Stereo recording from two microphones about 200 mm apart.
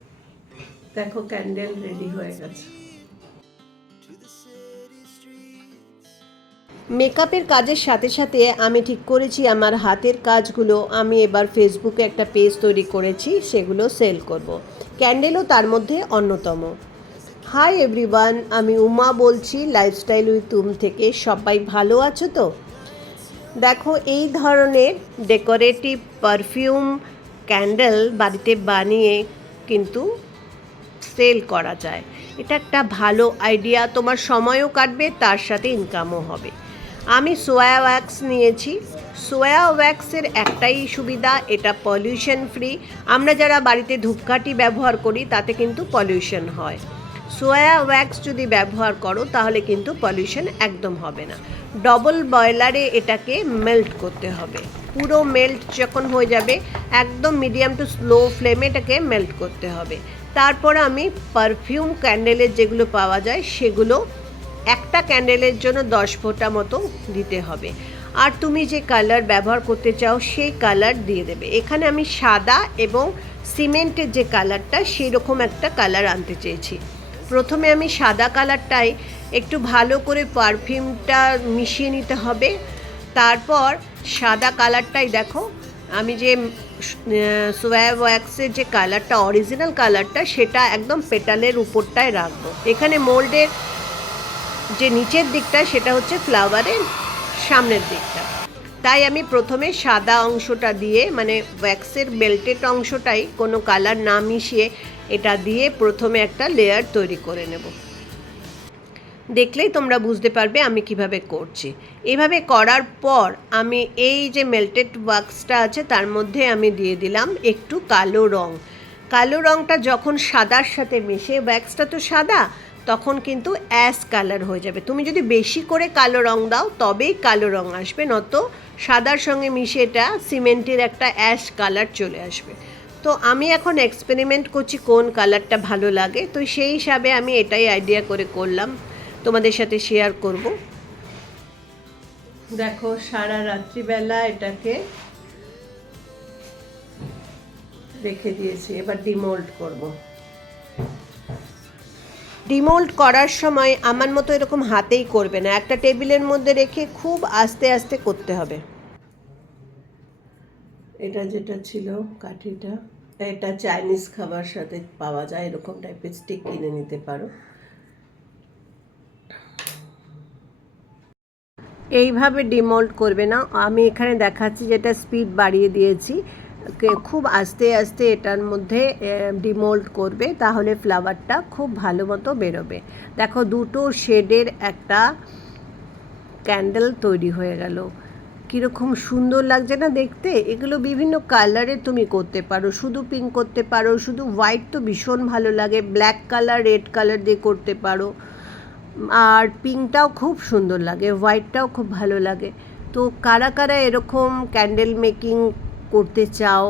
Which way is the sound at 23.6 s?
15° left (ahead or behind).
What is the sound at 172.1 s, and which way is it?
A woman's voice, 5° left (ahead or behind).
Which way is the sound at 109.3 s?
5° left (ahead or behind).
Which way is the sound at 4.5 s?
Centre (ahead or behind).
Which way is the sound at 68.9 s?
5° left (ahead or behind).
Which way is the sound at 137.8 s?
Centre (ahead or behind).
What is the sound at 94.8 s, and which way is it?
A woman's voice, centre (ahead or behind).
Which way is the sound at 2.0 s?
Centre (ahead or behind).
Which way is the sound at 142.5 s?
Centre (ahead or behind).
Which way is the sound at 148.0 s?
15° right (ahead or behind).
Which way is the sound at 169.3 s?
30° right (ahead or behind).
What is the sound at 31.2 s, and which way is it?
A woman's voice, centre (ahead or behind).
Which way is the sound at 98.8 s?
Centre (ahead or behind).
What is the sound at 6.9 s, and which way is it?
Speech, 20° left (ahead or behind).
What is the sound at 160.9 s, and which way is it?
Speech, 15° right (ahead or behind).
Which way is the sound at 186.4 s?
10° left (ahead or behind).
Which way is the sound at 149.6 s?
Centre (ahead or behind).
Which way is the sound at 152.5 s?
Centre (ahead or behind).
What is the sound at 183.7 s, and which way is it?
Speech, 10° left (ahead or behind).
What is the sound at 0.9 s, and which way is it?
A woman's voice, 10° right (ahead or behind).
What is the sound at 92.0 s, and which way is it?
A woman's voice, 5° left (ahead or behind).